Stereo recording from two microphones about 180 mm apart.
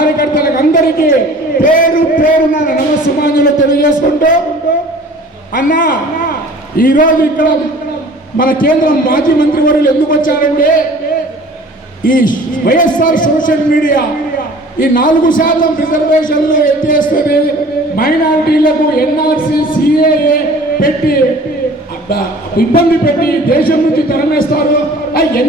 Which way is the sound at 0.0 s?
50° left (ahead or behind).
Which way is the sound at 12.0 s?
50° left (ahead or behind).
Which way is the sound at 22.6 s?
55° left (ahead or behind).